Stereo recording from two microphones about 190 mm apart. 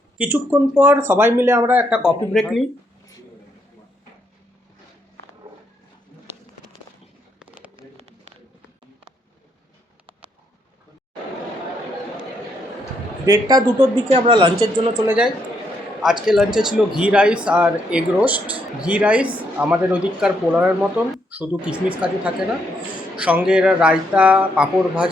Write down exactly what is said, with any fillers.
কিছুক্ষণ পর সবাই মিলে আমরা একটা কফি ব্রেক নিই। দেড়টা দুটোর দিকে আমরা লাঞ্চের জন্য চলে যাই। আজকে লাঞ্চে ছিল ঘি রাইস আর এগ রোস্ট। ঘি রাইস আমাদের ওদিককার পোলাওয়ের মতন, শুধু কিশমিশ কাজু থাকে না, সঙ্গে এরা রায়তা, পাঁপড় ভাজা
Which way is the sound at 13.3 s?
20° right (ahead or behind).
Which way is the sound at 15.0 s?
5° right (ahead or behind).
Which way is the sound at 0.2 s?
10° right (ahead or behind).